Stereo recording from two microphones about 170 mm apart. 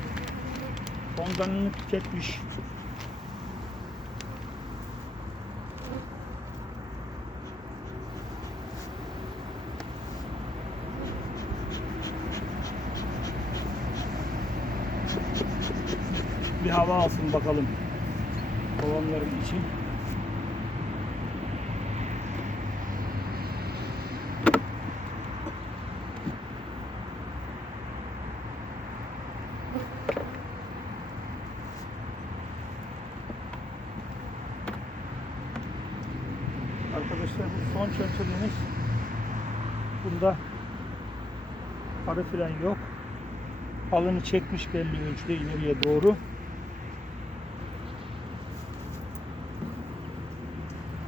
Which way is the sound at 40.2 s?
10° left (ahead or behind).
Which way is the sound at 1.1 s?
Centre (ahead or behind).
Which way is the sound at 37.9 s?
65° right (ahead or behind).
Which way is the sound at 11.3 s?
20° left (ahead or behind).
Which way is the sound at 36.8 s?
45° right (ahead or behind).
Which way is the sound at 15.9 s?
20° left (ahead or behind).